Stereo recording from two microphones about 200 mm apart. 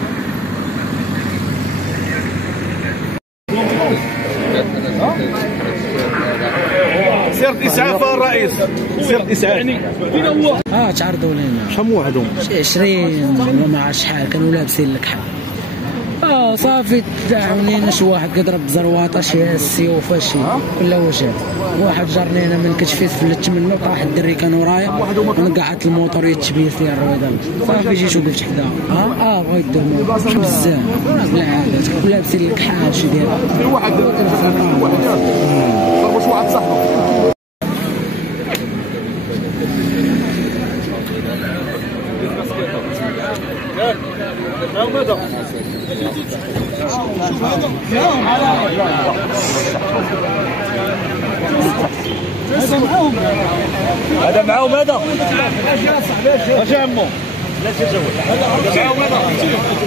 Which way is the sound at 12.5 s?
55° right (ahead or behind).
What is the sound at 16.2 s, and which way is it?
Speech, 60° right (ahead or behind).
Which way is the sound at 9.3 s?
30° right (ahead or behind).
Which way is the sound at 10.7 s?
55° right (ahead or behind).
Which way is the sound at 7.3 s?
5° left (ahead or behind).